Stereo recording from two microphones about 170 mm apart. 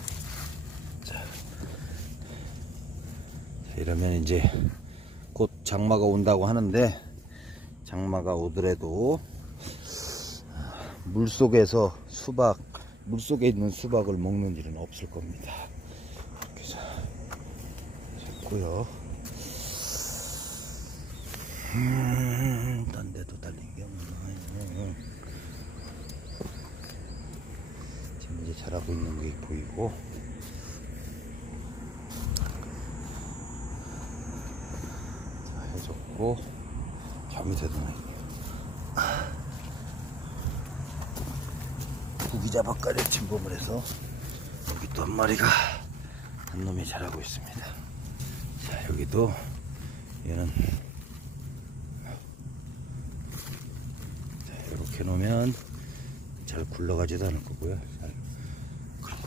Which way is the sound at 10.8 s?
5° right (ahead or behind).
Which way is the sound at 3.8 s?
35° right (ahead or behind).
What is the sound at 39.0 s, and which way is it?
Hiccup, 55° right (ahead or behind).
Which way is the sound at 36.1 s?
35° right (ahead or behind).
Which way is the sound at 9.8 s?
20° right (ahead or behind).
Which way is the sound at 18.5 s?
50° right (ahead or behind).